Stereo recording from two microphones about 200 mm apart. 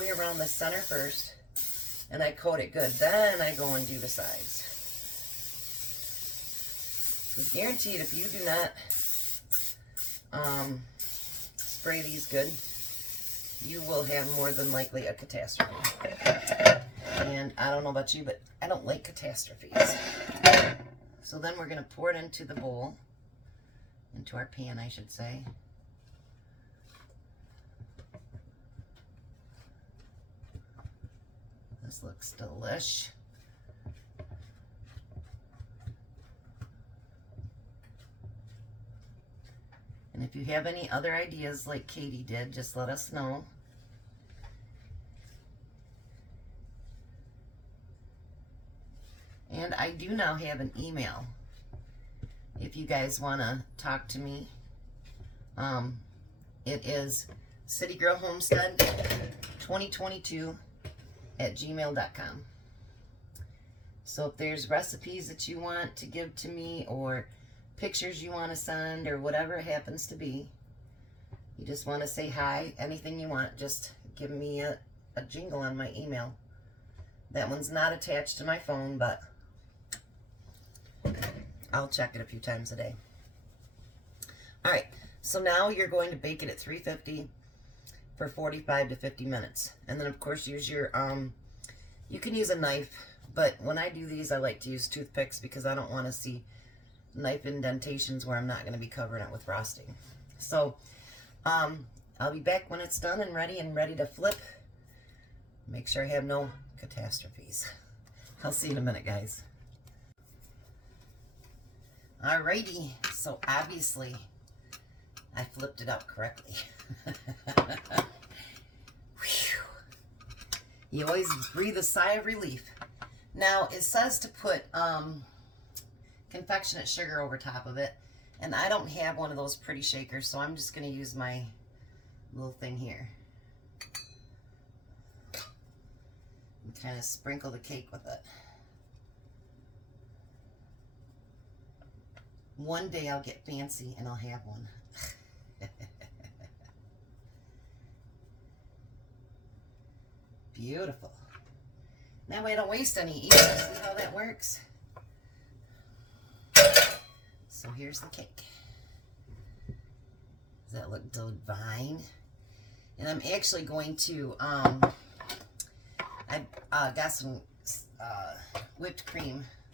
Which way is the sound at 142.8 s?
15° left (ahead or behind).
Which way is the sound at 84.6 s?
15° left (ahead or behind).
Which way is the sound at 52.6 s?
10° left (ahead or behind).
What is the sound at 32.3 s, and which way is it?
Speech, 10° left (ahead or behind).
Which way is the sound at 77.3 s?
10° left (ahead or behind).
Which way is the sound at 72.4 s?
10° left (ahead or behind).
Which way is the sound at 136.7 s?
15° left (ahead or behind).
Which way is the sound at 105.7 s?
15° left (ahead or behind).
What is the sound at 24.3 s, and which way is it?
Speech, 10° left (ahead or behind).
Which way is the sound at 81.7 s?
15° left (ahead or behind).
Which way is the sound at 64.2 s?
5° left (ahead or behind).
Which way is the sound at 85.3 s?
15° left (ahead or behind).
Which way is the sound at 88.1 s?
15° left (ahead or behind).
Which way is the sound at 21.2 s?
10° left (ahead or behind).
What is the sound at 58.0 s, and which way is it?
Speech, 20° left (ahead or behind).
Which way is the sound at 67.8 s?
5° left (ahead or behind).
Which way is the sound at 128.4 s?
20° left (ahead or behind).